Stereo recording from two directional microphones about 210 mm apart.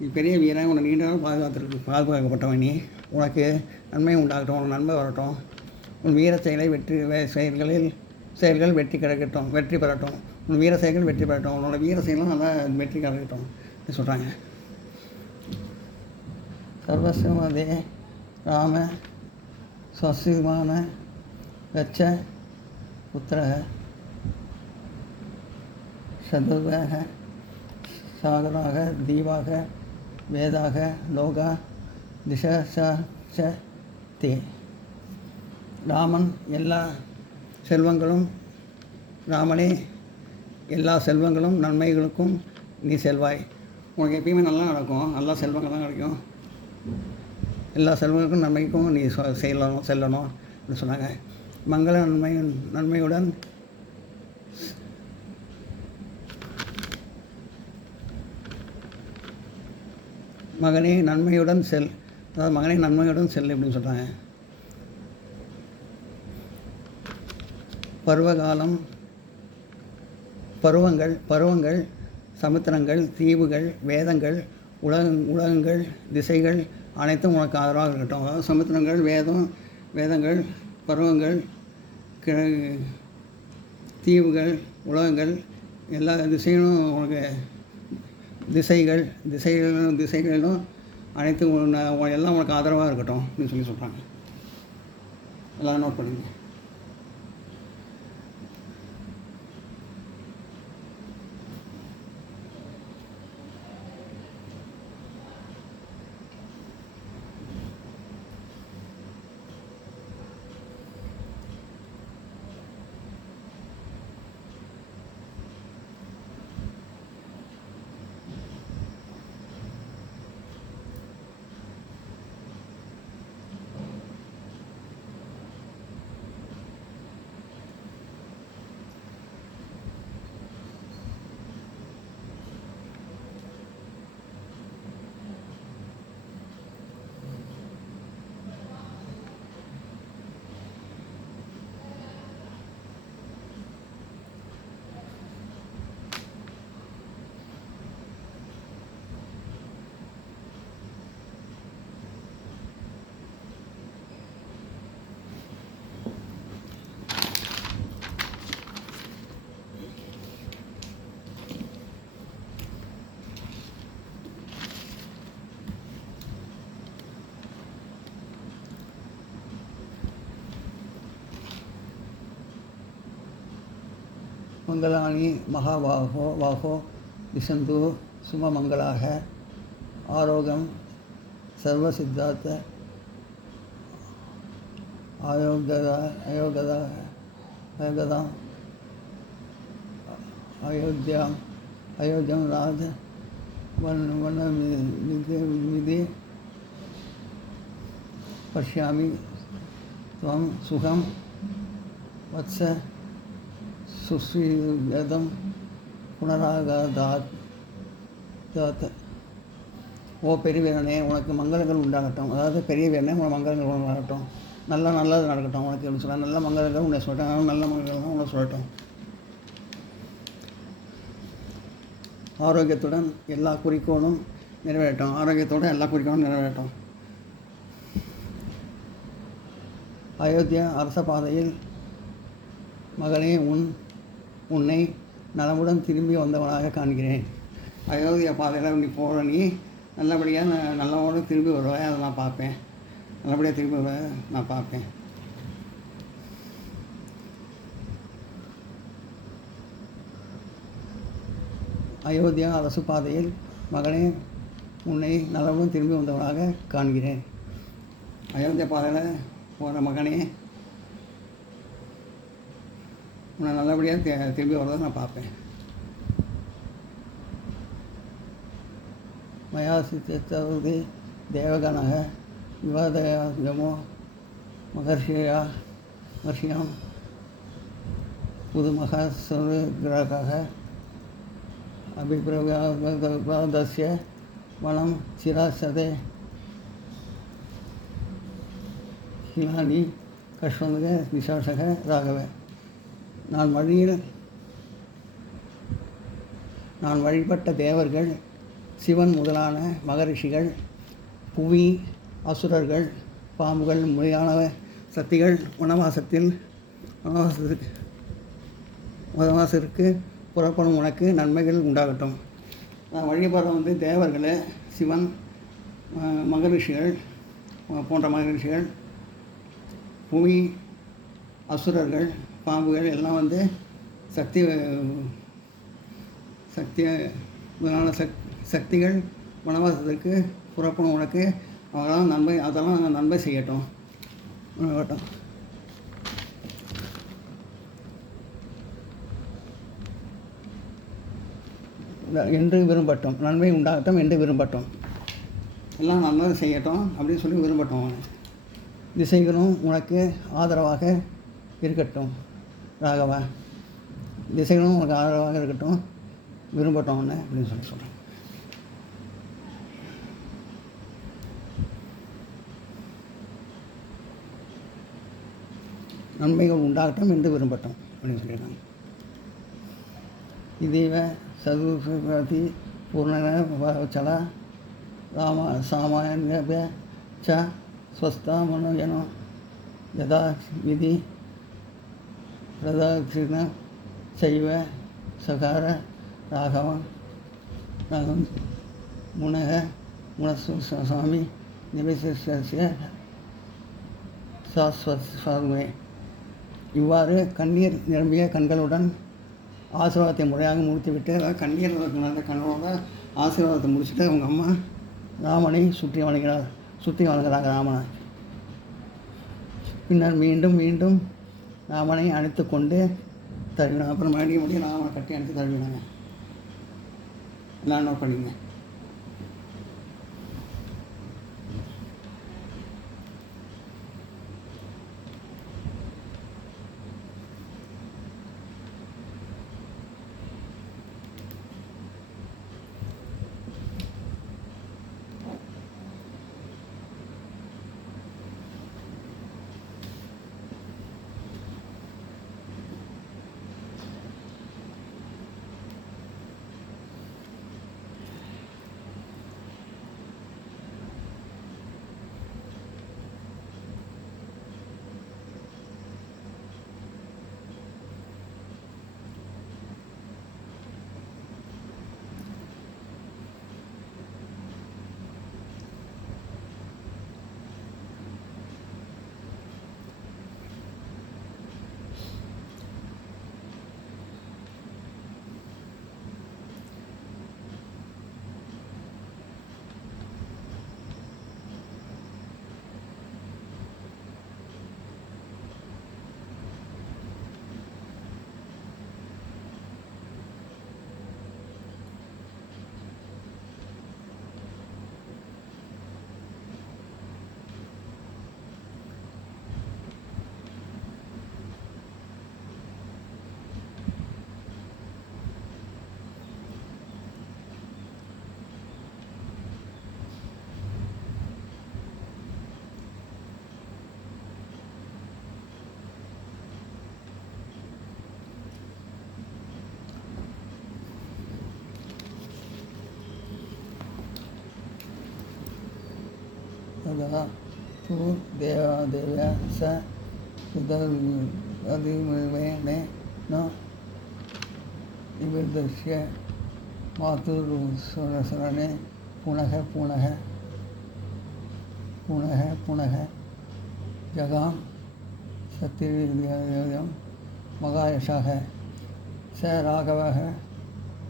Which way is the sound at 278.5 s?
30° left (ahead or behind).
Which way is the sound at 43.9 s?
45° left (ahead or behind).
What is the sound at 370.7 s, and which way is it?
Speech, 30° left (ahead or behind).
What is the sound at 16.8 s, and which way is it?
Speech, 40° left (ahead or behind).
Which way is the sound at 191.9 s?
45° left (ahead or behind).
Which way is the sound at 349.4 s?
45° left (ahead or behind).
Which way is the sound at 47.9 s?
60° left (ahead or behind).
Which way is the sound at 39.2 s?
60° left (ahead or behind).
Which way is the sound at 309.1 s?
60° left (ahead or behind).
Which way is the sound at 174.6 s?
40° left (ahead or behind).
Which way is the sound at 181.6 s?
40° left (ahead or behind).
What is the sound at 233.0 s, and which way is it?
A man's voice, 45° left (ahead or behind).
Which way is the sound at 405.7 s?
30° left (ahead or behind).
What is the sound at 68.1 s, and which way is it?
Speech, 60° left (ahead or behind).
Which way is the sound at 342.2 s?
45° left (ahead or behind).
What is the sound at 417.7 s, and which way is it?
Speech, 25° left (ahead or behind).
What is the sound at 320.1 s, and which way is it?
A man's voice, 40° left (ahead or behind).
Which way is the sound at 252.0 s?
45° left (ahead or behind).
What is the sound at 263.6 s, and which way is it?
Speech, 40° left (ahead or behind).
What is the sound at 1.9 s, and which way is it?
Speech, 55° left (ahead or behind).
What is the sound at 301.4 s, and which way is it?
Speech, 45° left (ahead or behind).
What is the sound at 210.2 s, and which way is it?
A man's voice, 40° left (ahead or behind).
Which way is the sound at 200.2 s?
40° left (ahead or behind).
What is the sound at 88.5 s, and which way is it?
A man's voice, 60° left (ahead or behind).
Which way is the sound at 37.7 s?
60° left (ahead or behind).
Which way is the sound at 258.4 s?
40° left (ahead or behind).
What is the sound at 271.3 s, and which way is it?
A man's voice, 25° left (ahead or behind).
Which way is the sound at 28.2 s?
40° left (ahead or behind).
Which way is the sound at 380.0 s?
35° left (ahead or behind).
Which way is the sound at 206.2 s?
40° left (ahead or behind).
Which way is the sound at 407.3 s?
35° left (ahead or behind).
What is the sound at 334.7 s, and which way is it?
Speech, 50° left (ahead or behind).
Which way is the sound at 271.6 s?
40° left (ahead or behind).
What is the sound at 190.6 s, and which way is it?
Speech, 40° left (ahead or behind).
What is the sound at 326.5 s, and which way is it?
A man's voice, 45° left (ahead or behind).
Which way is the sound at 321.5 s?
40° left (ahead or behind).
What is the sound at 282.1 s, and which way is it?
A man's voice, 30° left (ahead or behind).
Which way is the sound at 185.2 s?
40° left (ahead or behind).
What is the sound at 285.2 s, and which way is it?
A man's voice, 25° left (ahead or behind).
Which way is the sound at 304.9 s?
60° left (ahead or behind).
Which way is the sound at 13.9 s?
55° left (ahead or behind).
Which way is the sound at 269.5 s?
35° left (ahead or behind).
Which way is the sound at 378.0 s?
30° left (ahead or behind).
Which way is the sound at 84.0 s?
50° left (ahead or behind).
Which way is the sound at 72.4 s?
60° left (ahead or behind).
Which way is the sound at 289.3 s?
30° left (ahead or behind).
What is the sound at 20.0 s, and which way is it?
Speech, 45° left (ahead or behind).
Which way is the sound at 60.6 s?
60° left (ahead or behind).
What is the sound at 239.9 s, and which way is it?
Speech, 40° left (ahead or behind).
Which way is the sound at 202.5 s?
40° left (ahead or behind).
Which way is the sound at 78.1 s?
50° left (ahead or behind).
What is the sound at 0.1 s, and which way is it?
A man's voice, 40° left (ahead or behind).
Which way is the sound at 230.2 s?
40° left (ahead or behind).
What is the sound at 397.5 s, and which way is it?
Speech, 40° left (ahead or behind).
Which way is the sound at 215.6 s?
40° left (ahead or behind).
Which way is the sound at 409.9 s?
35° left (ahead or behind).